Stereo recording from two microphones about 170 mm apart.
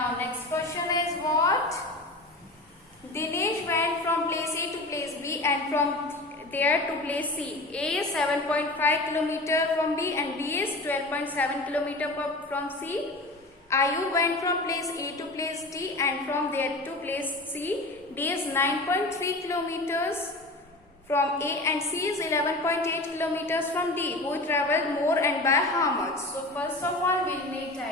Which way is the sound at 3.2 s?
15° left (ahead or behind).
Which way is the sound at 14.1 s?
20° left (ahead or behind).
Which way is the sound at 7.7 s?
5° left (ahead or behind).